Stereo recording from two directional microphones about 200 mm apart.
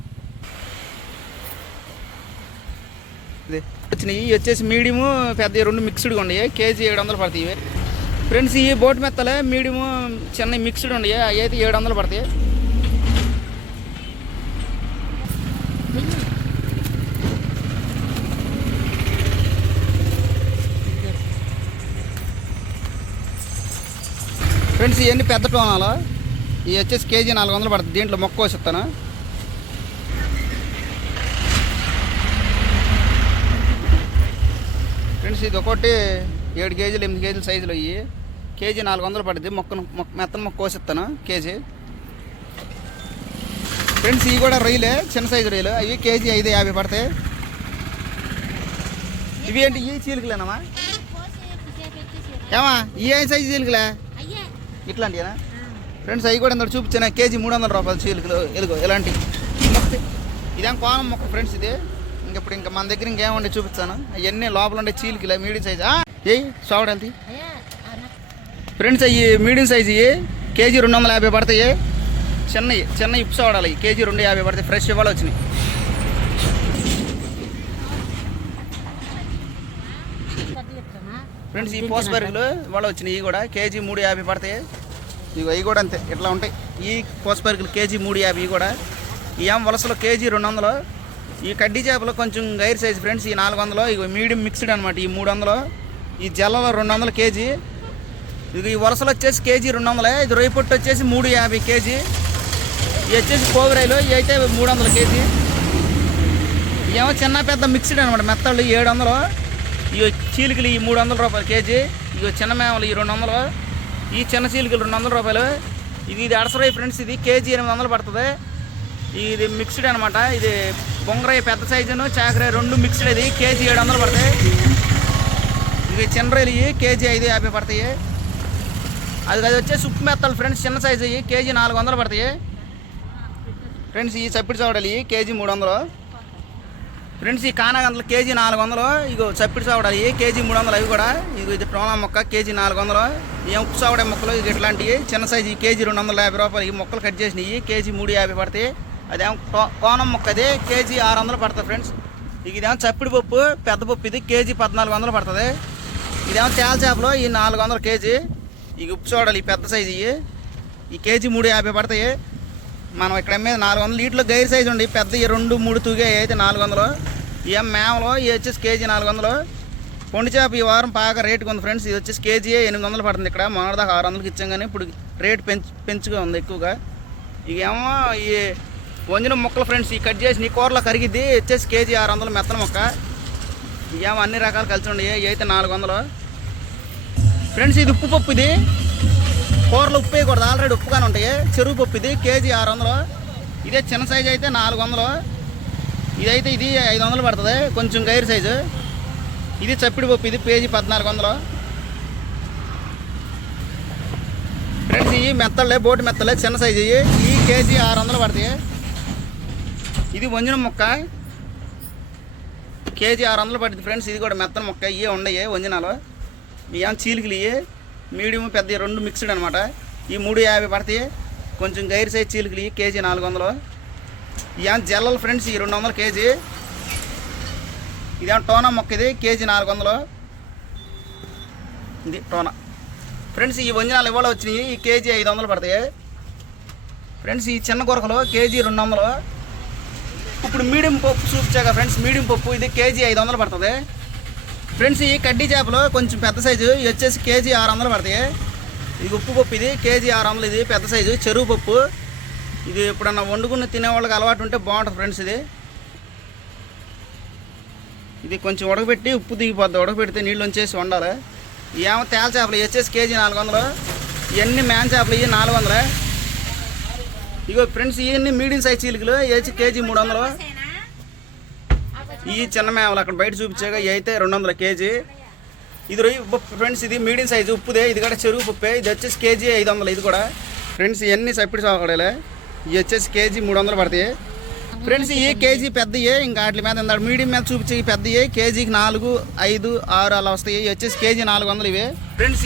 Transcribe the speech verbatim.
వచ్చినాయి వచ్చేసి మీడియము పెద్ద రెండు మిక్స్డ్గా ఉన్నాయి, కేజీ ఏడు వందలు పడతాయి ఫ్రెండ్స్. ఈ బోట్ మెత్తలే మీడియము చిన్న మిక్స్డ్ ఉన్నాయి, అవి అయితే ఏడు వందలు పడతాయి. ఫ్రెండ్స్ ఇవన్నీ పెద్ద టోనాలు, ఇవి వచ్చేసి కేజీ నాలుగు వందలు పడుతుంది. దీంట్లో మొక్క కోసిస్తాను. ఫ్రెండ్స్ ఇది ఒకటి ఏడు కేజీలు ఎనిమిది కేజీలు సైజులో ఇవి కేజీ నాలుగు వందలు పడుతుంది. మొక్కను మొక్క మెత్తను మొక్క కోసిస్తాను కేజీ. ఫ్రెండ్స్ ఇవి కూడా రొయ్యలే, చిన్న సైజు రొయ్యలు, అవి కేజీ ఐదు యాభై పడతాయి. ఇవి ఏంటి ఈ చీలికలేనమ్మా ఏమా ఈ ఏ సైజు చీలికలే ఇట్లాంటివేనా ఫ్రెండ్స్? అవి కూడా ఇంత చూపించాను, కేజీ మూడు వందల రూపాయలు చీలికలు. ఎలుగు ఇలాంటి ఇదేం కోనం మొక్క ఫ్రెండ్స్. ఇది ఇంకప్పుడు ఇంకా మన దగ్గర ఇంకేముండే చూపిస్తాను. అవన్నీ లోపల ఉండే చీలికలే మీడియం సైజు. ఏ చూడాలి ఫ్రెండ్స్, అవి మీడియం సైజు ఇవి కేజీ రెండు వందల యాభై పడతాయి. చిన్నవి చిన్న ఇప్పు చూడాలి కేజీ రెండు యాభై పడతాయి. ఫ్రెష్ ఇవాళ వచ్చినాయి. ఫ్రెండ్స్ ఈ పోస్బర్రీలు ఇవాళ వచ్చినాయి, ఇవి కూడా కేజీ మూడు యాభై పడతాయి. ఇవి అవి కూడా అంతే ఇట్లా ఉంటాయి. ఈ పోస్బర్రీలు కేజీ మూడు యాభై. ఇవి కూడా ఈ ఏం వలసలో కేజీ రెండు వందలు. ఈ కడ్డీ చేపలు కొంచెం గైర్ సైజు ఫ్రెండ్స్, ఈ నాలుగు వందలు. ఇవి మీడియం మిక్స్డ్ అనమాట, ఈ మూడు వందలు. ఈ జల్లలో రెండు వందలు కేజీ. ఇది ఈ వలసలు వచ్చేసి కేజీ రెండు వందలే. ఇది రొయ్య పొట్టు వచ్చేసి మూడు యాభై కేజీ. ఇవి వచ్చేసి కోవిరాయిలు, ఇవి అయితే మూడు వందలు కేజీ. ఇవేమో చిన్న పెద్ద మిక్స్డ్ అనమాట, మెత్తళ్ళు ఏడు వందలు. ఇవి చీలికలు ఈ మూడు వందల రూపాయలు కేజీ. ఇవి చిన్న మేమలు ఈ రెండు వందలు. ఈ చిన్న చీలికలు రెండు వందల రూపాయలు. ఇది ఇది అడసరాయి ఫ్రెండ్స్, ఇది కేజీ ఎనిమిది వందలు పడుతుంది. ఇది మిక్స్డ్ అనమాట. ఇది బొంగరాయి పెద్ద సైజును చాకరాయి రెండు మిక్స్డ్. ఇది కేజీ ఏడు వందలు పడతాయి. ఇవి చిన్న రొయ్యలు ఇవి కేజీ ఐదు యాభై పడతాయి. అది అది వచ్చేసి ఉప్పు మెత్తలు ఫ్రెండ్స్, చిన్న సైజు ఇవి కేజీ నాలుగు వందలు పడతాయి ఫ్రెండ్స్. ఈ చప్పిడి చావడాలి కేజీ మూడు వందలు ఫ్రెండ్స్. ఈ కానాగంతలు కేజీ నాలుగు వందలు. ఇగో చప్పిడి చావడాలి కేజీ మూడు వందలు. అవి కూడా ఇగో ఇది టోనా మొక్క కేజీ నాలుగు వందలు. ఏం ఉప్పు చావడే మొక్కలు ఇది ఇట్లాంటివి చిన్న సైజు ఈ కేజీ రెండు వందల యాభై రూపాయలు. ఈ మొక్కలు కట్ చేసినవి కేజీ మూడు యాభై పడతాయి. అదేమో కోనం మొక్క, అది కేజీ ఆరు వందలు పడుతుంది ఫ్రెండ్స్. ఇక ఇదేమో చప్పిడి పప్పు పెద్ద పప్పు, ఇది కేజీ పద్నాలుగు వందలు పడుతుంది. ఇదేమో తేల చేపలు ఈ నాలుగు వందలు కేజీ. ఇక ఉప్పు చూడాలి ఈ పెద్ద సైజు ఇవి ఈ కేజీ మూడు యాభై పడతాయి. మనం ఇక్కడ మీద నాలుగు వందలు. వీటిలో గైర్ సైజు ఉండి పెద్ద ఈ రెండు మూడు తూగే అయితే నాలుగు వందలు. ఏం మేమలు ఇవి వచ్చేసి కేజీ నాలుగు వందలు. పొండి చేప ఈ వారం బాగా రేటుగా ఉంది ఫ్రెండ్స్. ఇది వచ్చేసి కేజీ ఎనిమిది వందలు పడుతుంది. ఇక్కడ మొన్నదాకా ఆరు వందలకి ఇచ్చాం, కానీ ఇప్పుడు రేటు పెంచు పెంచుగా ఉంది ఎక్కువగా. ఇకేమో ఈ వంజనం మొక్కలు ఫ్రెండ్స్, ఈ కట్ చేసి ఈ కూరలో కరిగిద్ది వచ్చేసి కేజీ ఆరు వందలు మెత్తన మొక్క. ఇవేమో అన్ని రకాలు కలిసి ఉండే ఇవి అయితే నాలుగు వందలు ఫ్రెండ్స్. ఇది ఉప్పు పప్పు, ఇది కూరలో ఉప్పు వేయకూడదు, ఆల్రెడీ ఉప్పుగానే ఉంటాయి. చెరువు పప్పు ఇది కేజీ ఆరు వందలు. ఇదే చిన్న సైజు అయితే నాలుగు వందలు. ఇదైతే ఇది ఐదు వందలు పడుతుంది, కొంచెం గైర్ సైజు. ఇది చప్పిడి పప్పు, ఇది కేజీ పద్నాలుగు వందలు ఫ్రెండ్స్. ఇవి మెత్తలే బోటి మెత్తలే చిన్న సైజు ఇవి ఈ కేజీ ఆరు వందలు పడతాయి. ఇది వంజనం మొక్క కేజీ ఆరు వందలు పడుతుంది ఫ్రెండ్స్. ఇది కూడా మెత్తన మొక్క, ఇవే ఉండయి వంజనాలు. ఇవేం చీలికలు ఇవి మీడియం పెద్ద రెండు మిక్స్డ్ అనమాట. ఈ మూడు యాభై పడతాయి. కొంచెం గైర్ సైజ్ చీలికలు ఇవి కేజీ నాలుగు వందలు. ఇవేం జల్లలు ఫ్రెండ్స్, ఈ రెండు వందలు కేజీ. ఇదేమో టోనా మొక్క, ఇది కేజీ నాలుగు వందలు. ఇది టోనా ఫ్రెండ్స్. ఈ వంజనాలు ఇవాళ వచ్చినాయి, ఈ కేజీ ఐదు వందలు పడతాయి ఫ్రెండ్స్. ఈ చిన్న కొరకలు కేజీ రెండు వందలు. ఇప్పుడు మీడియం పప్పు చూపించాక ఫ్రెండ్స్, మీడియం పప్పు ఇది కేజీ ఐదు వందలు పడుతుంది ఫ్రెండ్స్. ఈ కడ్డీ చేపలు కొంచెం పెద్ద సైజు ఇవి వచ్చేసి కేజీ ఆరు వందలు పడతాయి. ఇది ఉప్పు పప్పు, ఇది కేజీ ఆరు వందలు. ఇది పెద్ద సైజు చెరువు పప్పు. ఇది ఎప్పుడన్నా వండుకుని తినేవాళ్ళకి అలవాటు ఉంటే బాగుంటుంది ఫ్రెండ్స్. ఇది ఇది కొంచెం ఉడకబెట్టి ఉప్పు దిగిపోద్ది, ఉడకబెడితే నీళ్ళు వచ్చేసి వండాలి. ఏమో తేల చేపలు ఇవి వచ్చేసి కేజీ నాలుగు వందలు. ఇవన్నీ మ్యాన్ చేపలు ఇవి నాలుగు వందలే. ఇగో ఫ్రెండ్స్ ఇవన్నీ మీడియం సైజ్ చీలికలు ఇవి వచ్చి కేజీ మూడు వందలు. ఈ చిన్న మేమలు అక్కడ బయట చూపించాక ఇవి అయితే రెండు వందల కేజీ. ఇది రొయ్యి ఫ్రెండ్స్, ఇది మీడియం సైజు ఉప్పుదే. ఇది కూడా చెరువు పప్పే. ఇది వచ్చేసి కేజీ ఐదు వందలు. ఇది కూడా ఫ్రెండ్స్ ఇవన్నీ చప్పిడి చావకడలే. ఇవి వచ్చేసి కేజీ మూడు వందలు పడతాయి ఫ్రెండ్స్. ఈ కేజీ పెద్దయే, ఇంకా వాటి మీద ఇందాడు మీడియం మీద చూపించే పెద్దయే కేజీకి నాలుగు ఐదు ఆరు అలా వస్తాయి. ఇవి వచ్చేసి కేజీ నాలుగు వందలు ఇవి ఫ్రెండ్స్.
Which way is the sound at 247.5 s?
5° left (ahead or behind).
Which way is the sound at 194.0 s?
5° left (ahead or behind).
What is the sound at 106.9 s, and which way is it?
Speech, 5° left (ahead or behind).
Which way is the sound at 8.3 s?
5° right (ahead or behind).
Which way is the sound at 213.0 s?
5° left (ahead or behind).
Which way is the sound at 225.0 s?
5° left (ahead or behind).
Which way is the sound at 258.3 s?
10° left (ahead or behind).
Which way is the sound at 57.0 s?
20° left (ahead or behind).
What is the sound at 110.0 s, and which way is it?
Speech, 5° left (ahead or behind).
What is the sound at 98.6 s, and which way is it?
Speech, centre (ahead or behind).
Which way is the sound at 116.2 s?
Centre (ahead or behind).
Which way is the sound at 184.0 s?
Centre (ahead or behind).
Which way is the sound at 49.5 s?
5° left (ahead or behind).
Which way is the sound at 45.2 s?
5° left (ahead or behind).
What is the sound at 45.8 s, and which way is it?
Speech, 25° left (ahead or behind).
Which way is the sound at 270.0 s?
5° right (ahead or behind).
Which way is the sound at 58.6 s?
10° left (ahead or behind).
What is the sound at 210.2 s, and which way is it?
Speech, 5° left (ahead or behind).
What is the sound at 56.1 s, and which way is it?
A man's voice, 5° left (ahead or behind).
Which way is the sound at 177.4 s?
Centre (ahead or behind).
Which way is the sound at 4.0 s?
10° right (ahead or behind).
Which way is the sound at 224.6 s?
5° left (ahead or behind).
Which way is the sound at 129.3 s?
5° right (ahead or behind).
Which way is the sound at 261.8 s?
5° left (ahead or behind).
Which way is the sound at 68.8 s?
5° left (ahead or behind).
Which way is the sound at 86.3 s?
Centre (ahead or behind).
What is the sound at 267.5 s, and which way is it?
Speech, 5° right (ahead or behind).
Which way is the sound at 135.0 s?
Centre (ahead or behind).